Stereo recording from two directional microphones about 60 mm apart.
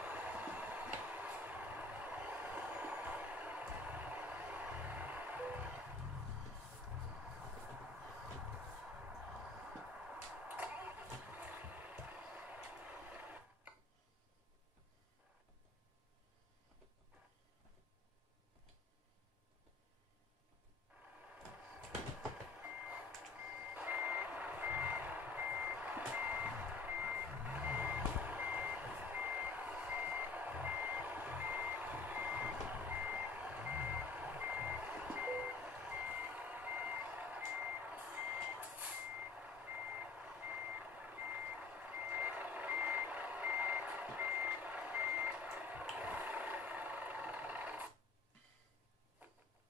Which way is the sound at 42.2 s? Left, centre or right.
Right.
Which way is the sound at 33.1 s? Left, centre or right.
Right.